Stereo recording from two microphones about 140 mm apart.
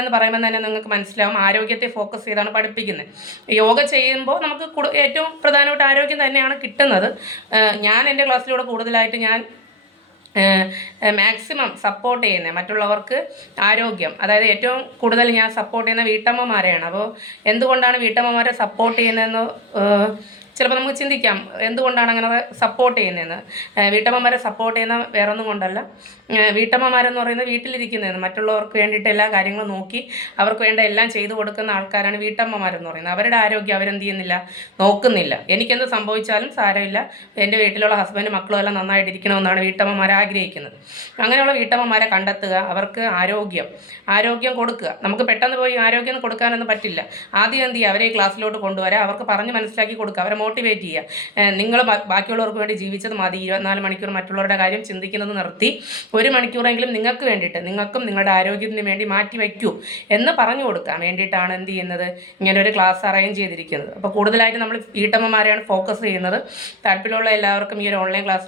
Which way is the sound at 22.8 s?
25° right (ahead or behind).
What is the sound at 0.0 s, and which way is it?
A woman's voice, 25° right (ahead or behind).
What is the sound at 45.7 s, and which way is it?
Speech, 25° right (ahead or behind).